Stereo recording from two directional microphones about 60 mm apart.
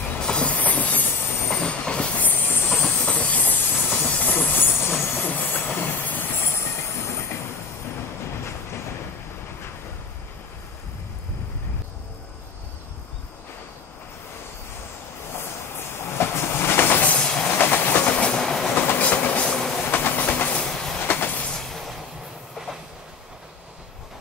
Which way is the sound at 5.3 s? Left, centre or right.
Left.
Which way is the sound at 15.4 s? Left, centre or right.
Left.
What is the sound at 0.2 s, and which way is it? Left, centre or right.
Train, centre.